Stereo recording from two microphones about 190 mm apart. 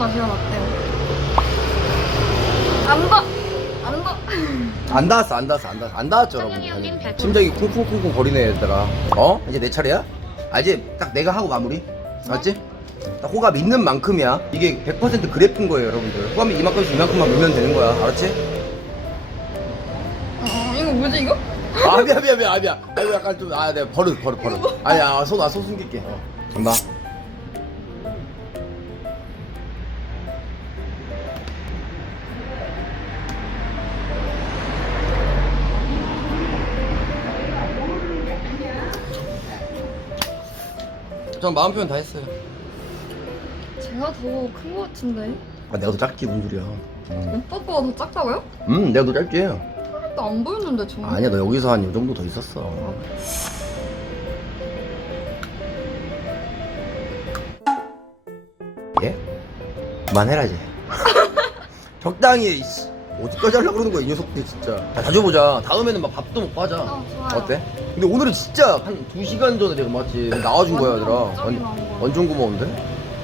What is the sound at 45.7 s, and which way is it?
A man's voice, 20° right (ahead or behind).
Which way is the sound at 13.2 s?
15° right (ahead or behind).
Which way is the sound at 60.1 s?
15° right (ahead or behind).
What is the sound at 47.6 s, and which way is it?
Speech, 10° left (ahead or behind).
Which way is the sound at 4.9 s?
15° right (ahead or behind).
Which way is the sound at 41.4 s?
30° right (ahead or behind).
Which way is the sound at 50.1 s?
5° left (ahead or behind).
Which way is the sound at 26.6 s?
Centre (ahead or behind).